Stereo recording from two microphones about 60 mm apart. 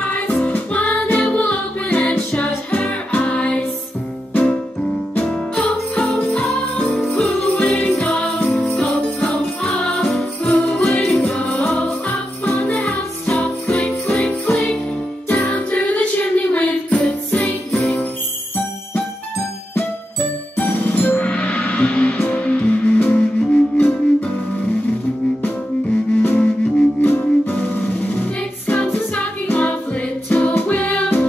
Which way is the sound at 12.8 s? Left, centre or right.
Centre.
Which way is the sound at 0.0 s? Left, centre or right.
Left.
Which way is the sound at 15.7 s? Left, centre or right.
Left.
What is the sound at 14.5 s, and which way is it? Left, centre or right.
Music, centre.